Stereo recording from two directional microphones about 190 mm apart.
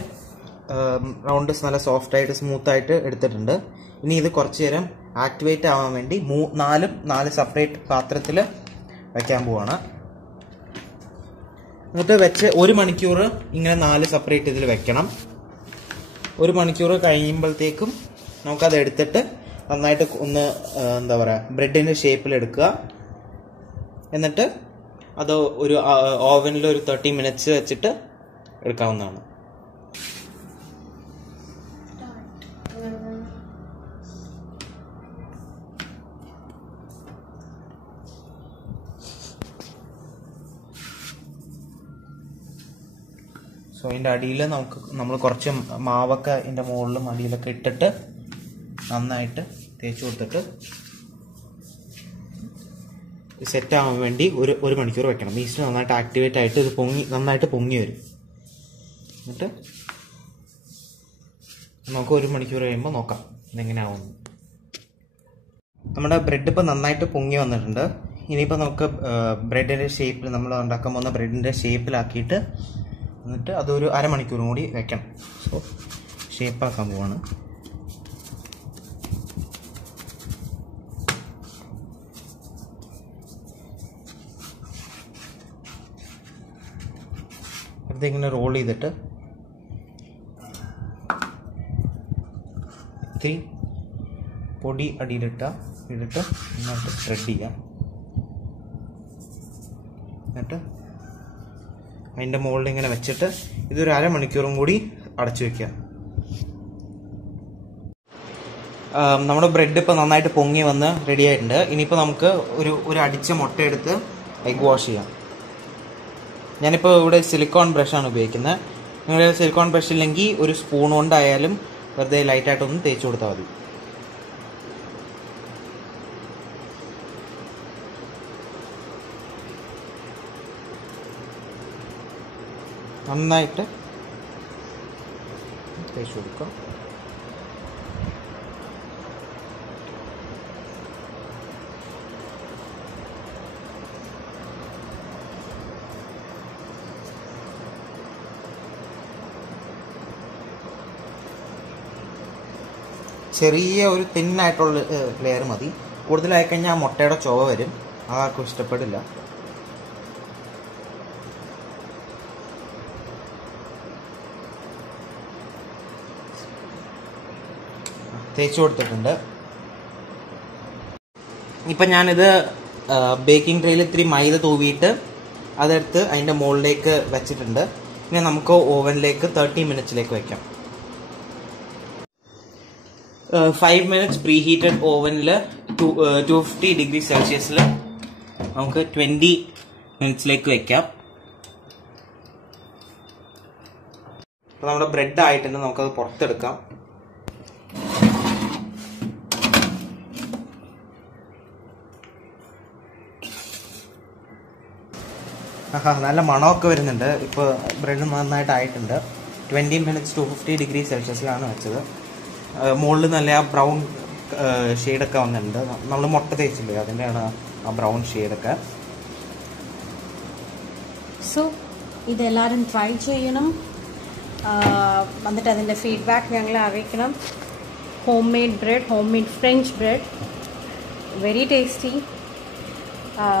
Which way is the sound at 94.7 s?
30° right (ahead or behind).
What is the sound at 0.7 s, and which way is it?
Speech, 30° right (ahead or behind).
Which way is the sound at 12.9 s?
45° right (ahead or behind).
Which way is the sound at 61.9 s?
45° right (ahead or behind).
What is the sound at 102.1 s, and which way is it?
Speech, 35° right (ahead or behind).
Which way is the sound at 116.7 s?
25° right (ahead or behind).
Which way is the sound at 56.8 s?
20° right (ahead or behind).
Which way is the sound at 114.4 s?
30° right (ahead or behind).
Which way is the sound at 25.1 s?
25° right (ahead or behind).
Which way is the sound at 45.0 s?
10° right (ahead or behind).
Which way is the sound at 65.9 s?
10° right (ahead or behind).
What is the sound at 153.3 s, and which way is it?
A man's voice, 20° right (ahead or behind).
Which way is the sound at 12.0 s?
20° right (ahead or behind).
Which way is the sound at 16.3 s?
25° right (ahead or behind).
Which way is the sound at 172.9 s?
25° right (ahead or behind).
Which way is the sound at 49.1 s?
35° right (ahead or behind).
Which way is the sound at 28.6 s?
20° right (ahead or behind).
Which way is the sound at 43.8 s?
45° right (ahead or behind).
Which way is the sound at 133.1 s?
30° right (ahead or behind).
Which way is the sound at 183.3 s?
30° right (ahead or behind).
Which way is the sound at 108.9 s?
15° right (ahead or behind).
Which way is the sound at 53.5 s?
40° right (ahead or behind).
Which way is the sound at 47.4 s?
35° right (ahead or behind).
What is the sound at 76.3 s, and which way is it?
Speech, 35° right (ahead or behind).